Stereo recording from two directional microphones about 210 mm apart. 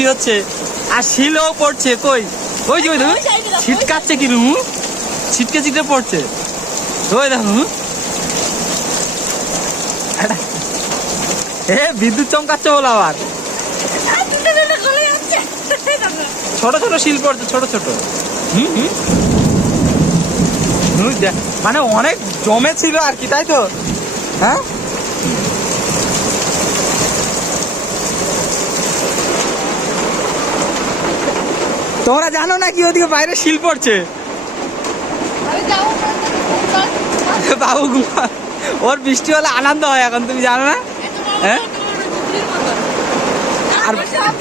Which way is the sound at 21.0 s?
5° left (ahead or behind).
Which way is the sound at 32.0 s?
15° left (ahead or behind).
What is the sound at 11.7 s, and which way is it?
Speech, 10° left (ahead or behind).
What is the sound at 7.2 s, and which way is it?
Speech, centre (ahead or behind).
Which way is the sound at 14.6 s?
45° left (ahead or behind).